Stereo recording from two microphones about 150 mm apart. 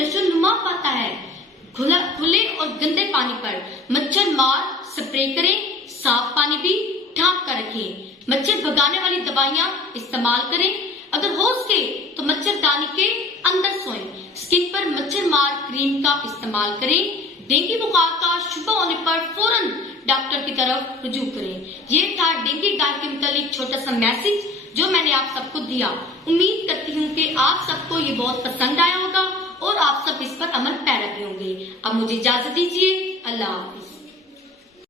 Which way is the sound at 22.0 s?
Centre (ahead or behind).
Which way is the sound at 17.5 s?
Centre (ahead or behind).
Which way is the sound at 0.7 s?
50° right (ahead or behind).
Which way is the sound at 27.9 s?
Centre (ahead or behind).